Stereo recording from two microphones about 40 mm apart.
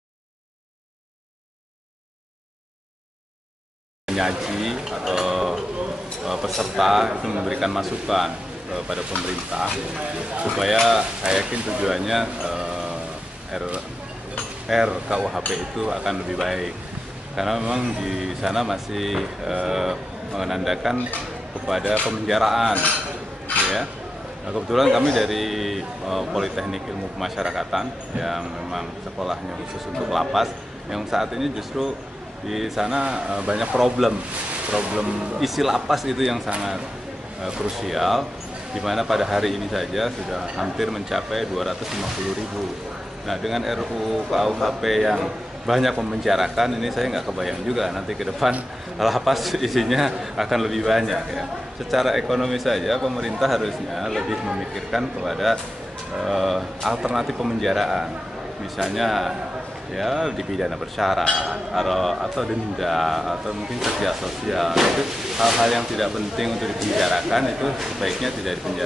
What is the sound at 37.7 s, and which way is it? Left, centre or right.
A man's voice, centre.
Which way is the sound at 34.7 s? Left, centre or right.
Right.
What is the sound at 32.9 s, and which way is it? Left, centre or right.
Speech, right.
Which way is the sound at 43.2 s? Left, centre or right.
Centre.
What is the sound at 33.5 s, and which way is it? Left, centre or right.
Speech, centre.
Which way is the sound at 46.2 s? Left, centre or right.
Centre.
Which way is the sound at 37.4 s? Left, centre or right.
Centre.